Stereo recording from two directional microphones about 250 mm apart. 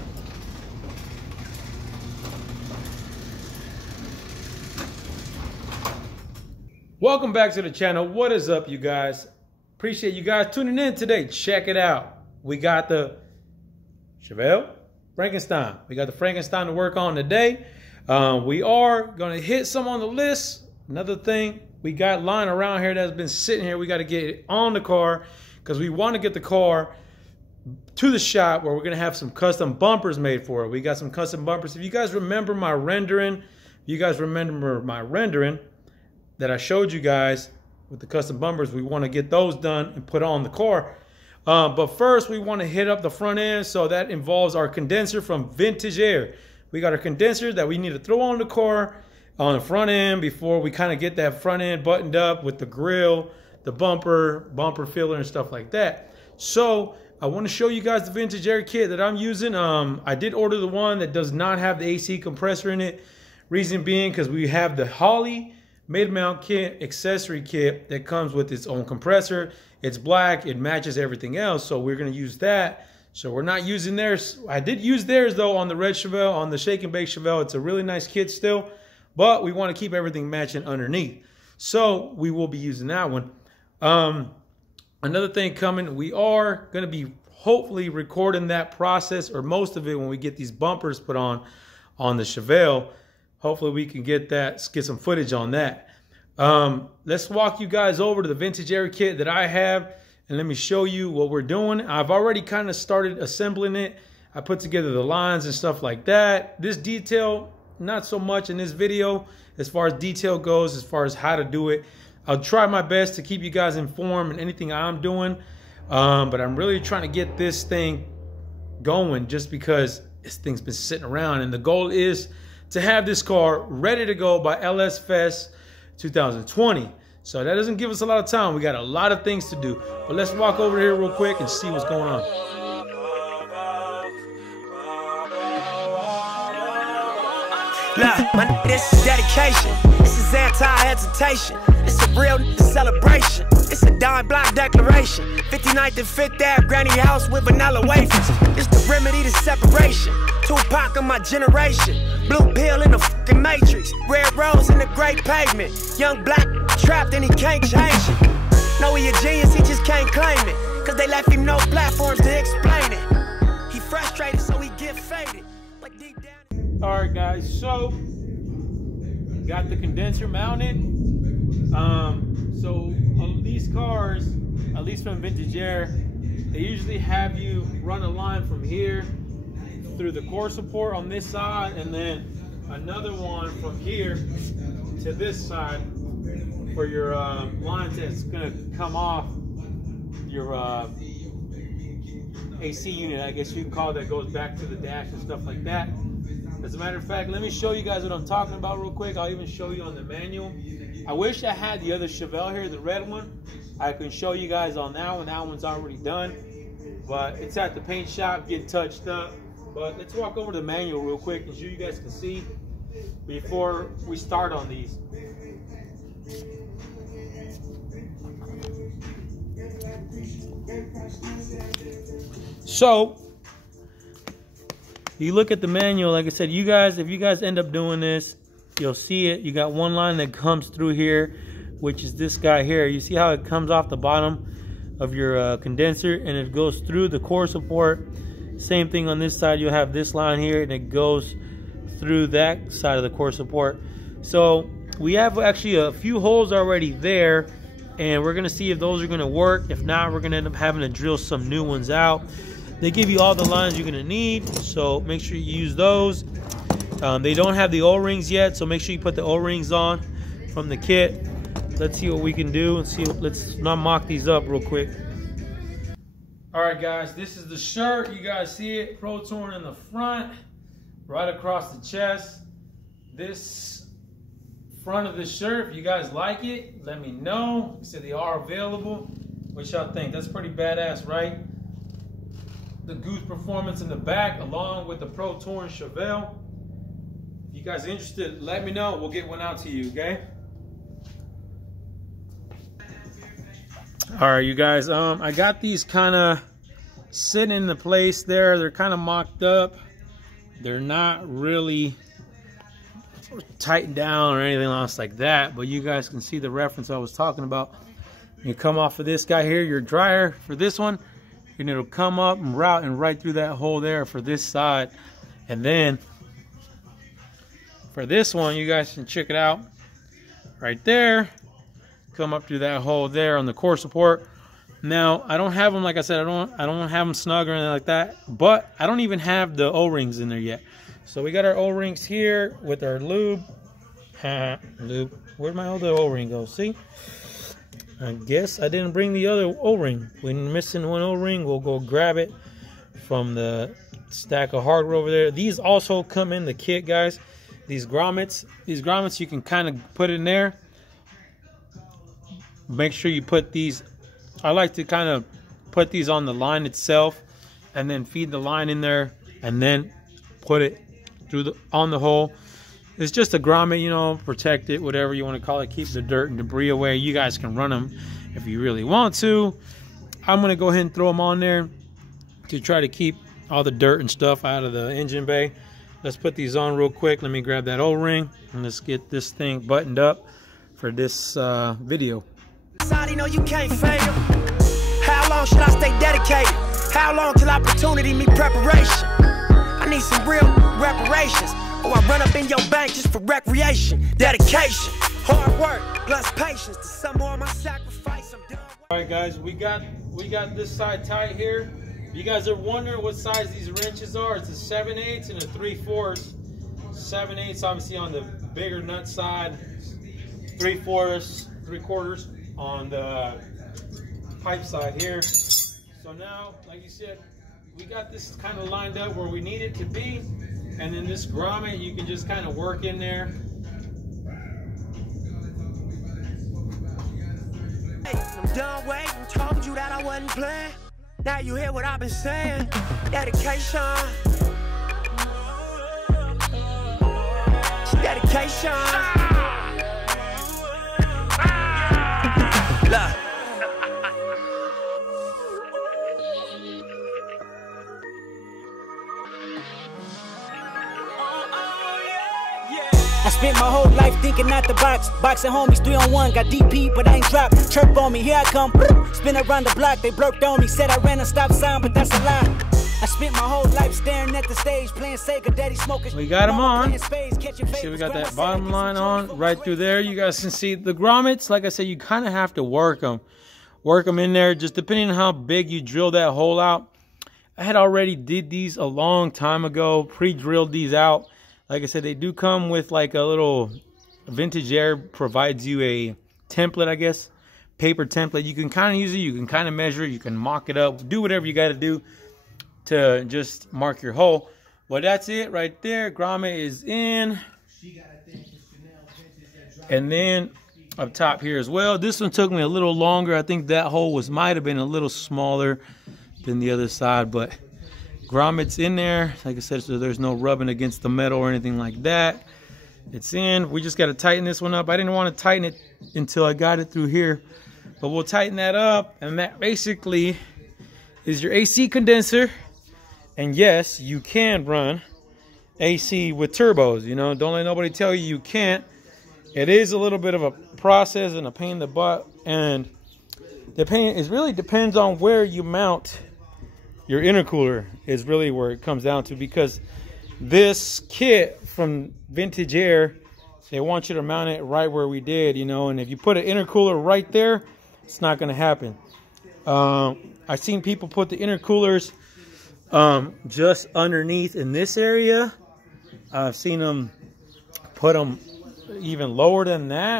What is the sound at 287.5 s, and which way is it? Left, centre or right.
Speech, centre.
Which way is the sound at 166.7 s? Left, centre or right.
Centre.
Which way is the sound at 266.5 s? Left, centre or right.
Centre.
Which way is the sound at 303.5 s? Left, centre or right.
Centre.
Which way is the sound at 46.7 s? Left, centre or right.
Centre.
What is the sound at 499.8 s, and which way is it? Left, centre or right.
Speech, centre.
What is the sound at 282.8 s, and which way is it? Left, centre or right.
Speech, centre.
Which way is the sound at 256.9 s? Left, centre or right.
Centre.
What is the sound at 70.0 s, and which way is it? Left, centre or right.
Speech, centre.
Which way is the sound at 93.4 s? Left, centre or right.
Centre.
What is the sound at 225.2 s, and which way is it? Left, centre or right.
A man's voice, centre.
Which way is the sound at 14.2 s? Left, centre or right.
Centre.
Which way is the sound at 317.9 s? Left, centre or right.
Centre.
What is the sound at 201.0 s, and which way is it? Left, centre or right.
Speech, centre.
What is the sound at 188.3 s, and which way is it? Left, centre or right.
Speech, centre.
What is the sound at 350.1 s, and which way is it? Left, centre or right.
Speech, centre.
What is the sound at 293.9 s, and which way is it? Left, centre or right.
Speech, centre.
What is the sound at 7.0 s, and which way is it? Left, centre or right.
Speech, centre.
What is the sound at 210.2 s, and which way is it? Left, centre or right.
Speech, centre.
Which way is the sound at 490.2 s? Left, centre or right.
Centre.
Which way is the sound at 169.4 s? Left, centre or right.
Centre.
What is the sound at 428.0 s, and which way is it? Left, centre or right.
Music, centre.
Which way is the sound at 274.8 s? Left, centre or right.
Centre.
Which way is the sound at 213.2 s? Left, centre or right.
Centre.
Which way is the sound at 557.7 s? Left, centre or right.
Centre.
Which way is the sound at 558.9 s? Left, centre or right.
Centre.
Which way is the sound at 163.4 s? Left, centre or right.
Centre.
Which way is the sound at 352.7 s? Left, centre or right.
Centre.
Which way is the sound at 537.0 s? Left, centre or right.
Centre.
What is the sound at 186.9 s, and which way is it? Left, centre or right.
Speech, centre.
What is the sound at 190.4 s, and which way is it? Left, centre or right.
Speech, centre.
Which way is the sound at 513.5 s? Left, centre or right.
Centre.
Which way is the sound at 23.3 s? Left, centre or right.
Centre.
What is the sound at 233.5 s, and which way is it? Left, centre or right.
Speech, centre.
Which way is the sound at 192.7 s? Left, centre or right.
Centre.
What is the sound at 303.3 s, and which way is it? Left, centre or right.
Speech, centre.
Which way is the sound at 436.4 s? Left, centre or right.
Centre.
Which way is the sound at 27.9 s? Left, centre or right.
Centre.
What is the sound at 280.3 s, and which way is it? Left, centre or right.
Speech, centre.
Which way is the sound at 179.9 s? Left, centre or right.
Centre.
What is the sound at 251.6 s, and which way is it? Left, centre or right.
Speech, centre.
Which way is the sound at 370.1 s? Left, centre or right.
Centre.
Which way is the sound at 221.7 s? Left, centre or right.
Centre.